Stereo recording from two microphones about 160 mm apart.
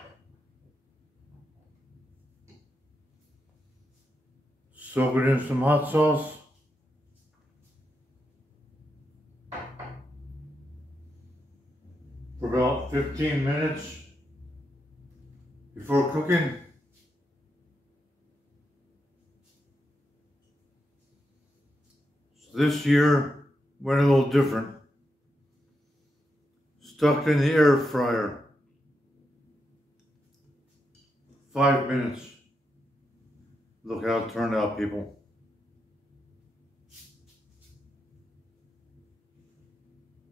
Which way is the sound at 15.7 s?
15° right (ahead or behind).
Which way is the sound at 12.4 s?
20° right (ahead or behind).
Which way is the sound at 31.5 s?
5° right (ahead or behind).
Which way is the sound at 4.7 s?
10° right (ahead or behind).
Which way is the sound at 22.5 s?
Centre (ahead or behind).